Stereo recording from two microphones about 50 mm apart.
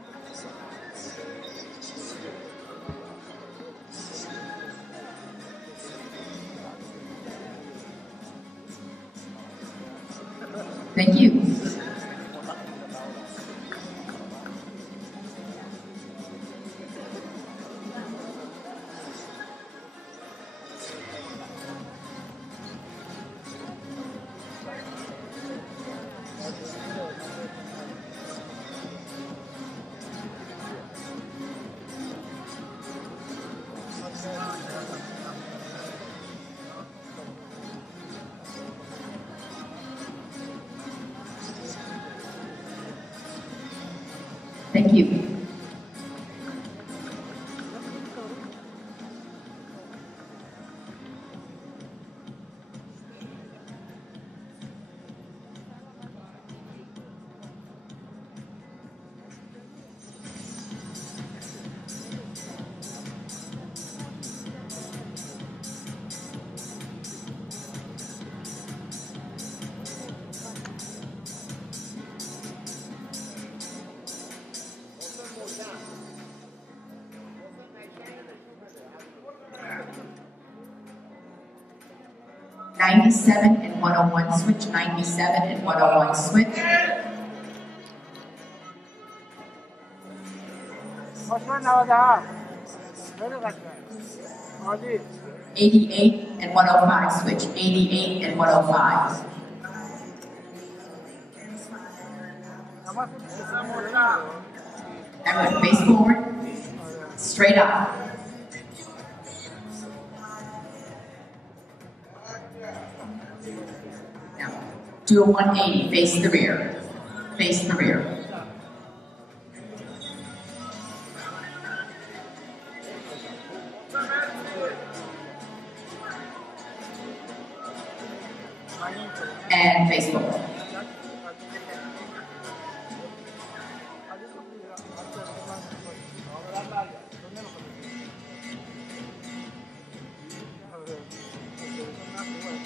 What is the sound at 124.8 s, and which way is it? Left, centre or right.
Music, centre.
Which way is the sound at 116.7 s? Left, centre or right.
Centre.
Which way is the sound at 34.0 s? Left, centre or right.
Centre.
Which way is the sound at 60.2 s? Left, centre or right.
Centre.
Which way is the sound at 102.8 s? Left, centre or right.
Centre.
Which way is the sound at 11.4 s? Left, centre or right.
Centre.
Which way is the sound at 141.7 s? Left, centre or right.
Centre.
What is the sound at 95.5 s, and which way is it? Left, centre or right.
A woman's voice, centre.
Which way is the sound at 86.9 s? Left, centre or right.
Centre.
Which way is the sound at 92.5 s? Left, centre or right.
Centre.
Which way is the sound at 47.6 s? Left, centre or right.
Centre.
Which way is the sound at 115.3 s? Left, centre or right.
Centre.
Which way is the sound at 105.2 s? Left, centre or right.
Centre.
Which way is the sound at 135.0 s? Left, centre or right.
Centre.